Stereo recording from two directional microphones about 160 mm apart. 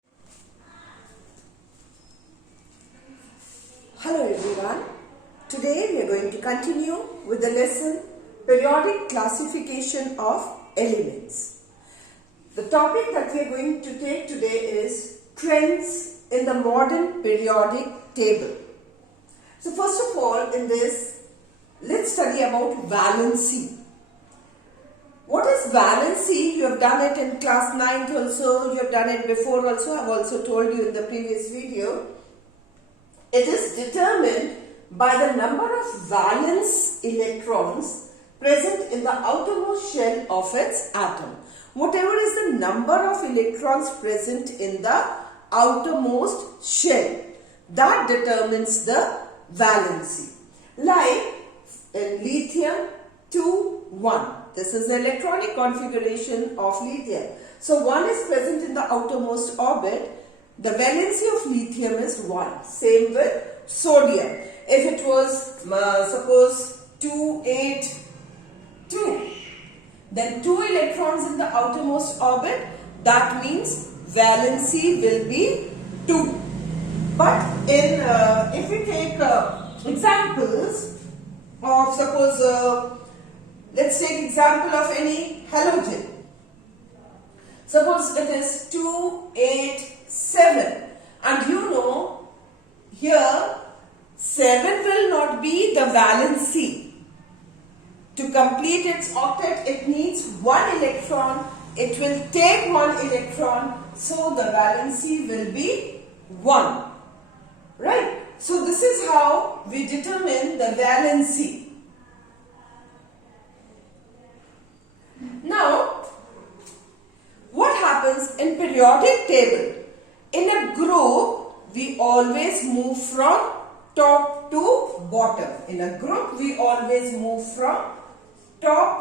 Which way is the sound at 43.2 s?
20° left (ahead or behind).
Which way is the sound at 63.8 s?
30° left (ahead or behind).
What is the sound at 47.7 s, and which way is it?
A woman's voice, 25° left (ahead or behind).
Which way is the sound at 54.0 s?
30° left (ahead or behind).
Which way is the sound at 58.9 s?
30° left (ahead or behind).